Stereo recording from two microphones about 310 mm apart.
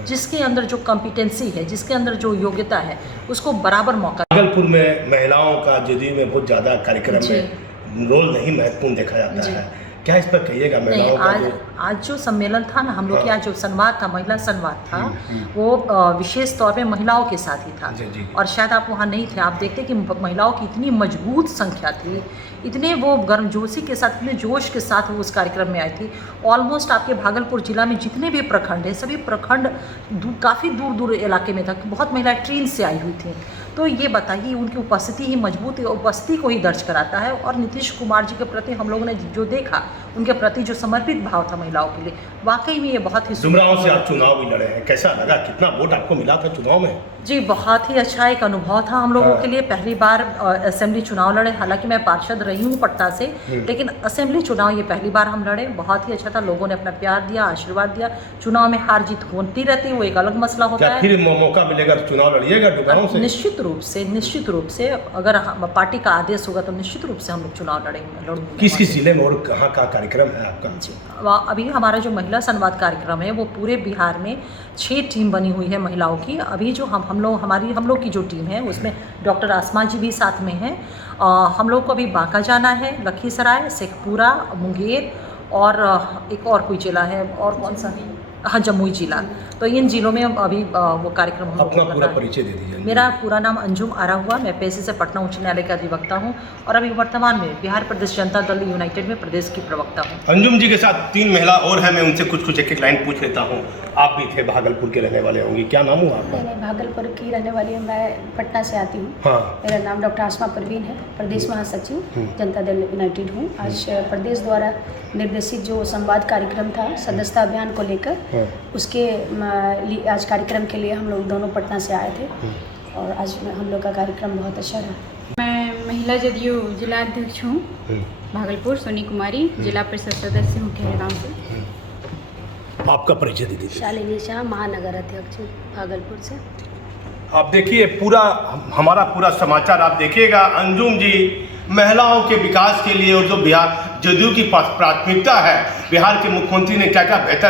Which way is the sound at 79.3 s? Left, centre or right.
Centre.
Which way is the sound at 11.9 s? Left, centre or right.
Centre.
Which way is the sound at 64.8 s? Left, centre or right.
Centre.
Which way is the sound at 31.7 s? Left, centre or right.
Centre.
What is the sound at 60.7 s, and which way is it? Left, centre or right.
A man's voice, right.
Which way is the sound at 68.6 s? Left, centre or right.
Right.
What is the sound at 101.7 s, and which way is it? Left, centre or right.
A man's voice, centre.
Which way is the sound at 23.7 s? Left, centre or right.
Centre.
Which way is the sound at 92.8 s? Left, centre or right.
Centre.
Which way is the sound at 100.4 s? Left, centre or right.
Right.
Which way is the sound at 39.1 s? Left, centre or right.
Centre.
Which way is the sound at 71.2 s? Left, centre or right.
Centre.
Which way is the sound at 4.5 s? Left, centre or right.
Right.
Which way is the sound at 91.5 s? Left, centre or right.
Right.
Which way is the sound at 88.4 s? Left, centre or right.
Centre.